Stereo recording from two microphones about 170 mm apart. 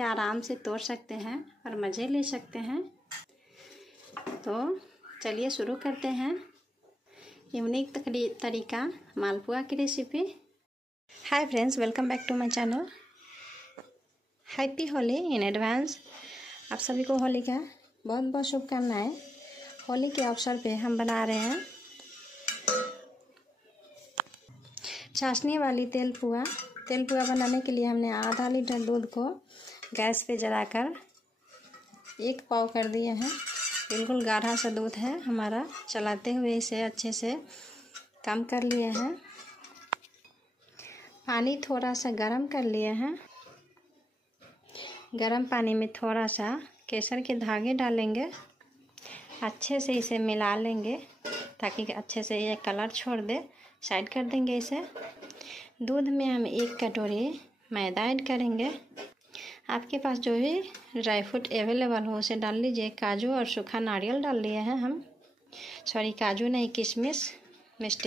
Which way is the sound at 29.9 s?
10° left (ahead or behind).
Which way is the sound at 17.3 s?
15° left (ahead or behind).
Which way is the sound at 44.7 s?
30° left (ahead or behind).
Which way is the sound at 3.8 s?
Centre (ahead or behind).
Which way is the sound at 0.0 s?
Centre (ahead or behind).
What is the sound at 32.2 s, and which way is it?
Cutlery, 20° left (ahead or behind).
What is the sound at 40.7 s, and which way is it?
A woman's voice, 15° left (ahead or behind).